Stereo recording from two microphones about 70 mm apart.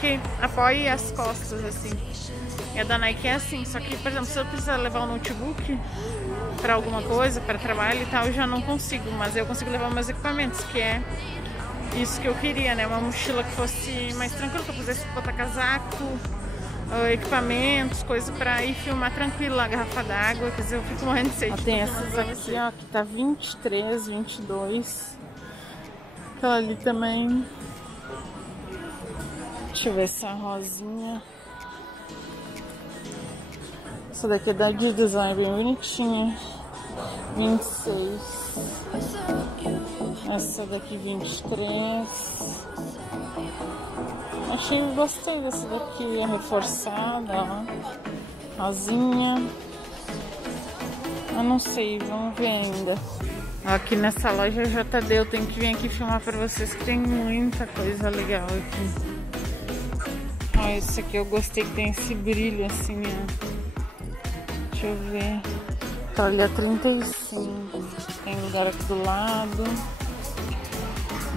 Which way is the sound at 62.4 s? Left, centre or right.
Centre.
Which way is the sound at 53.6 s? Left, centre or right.
Left.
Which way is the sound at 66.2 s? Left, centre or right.
Left.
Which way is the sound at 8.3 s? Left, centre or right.
Left.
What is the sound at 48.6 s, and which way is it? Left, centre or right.
Music, left.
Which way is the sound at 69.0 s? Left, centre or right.
Left.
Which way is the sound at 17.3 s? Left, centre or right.
Centre.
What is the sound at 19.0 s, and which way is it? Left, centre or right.
Speech, centre.